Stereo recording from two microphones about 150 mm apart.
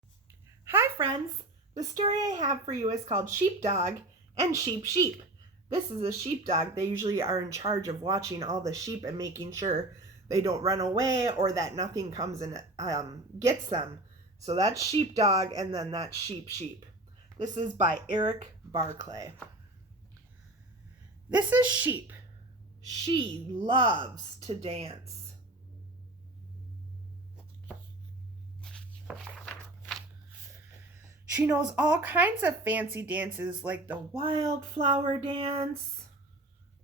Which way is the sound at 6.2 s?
40° right (ahead or behind).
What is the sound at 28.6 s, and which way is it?
Walk, 5° left (ahead or behind).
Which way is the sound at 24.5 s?
40° right (ahead or behind).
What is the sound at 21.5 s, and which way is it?
Speech, 10° right (ahead or behind).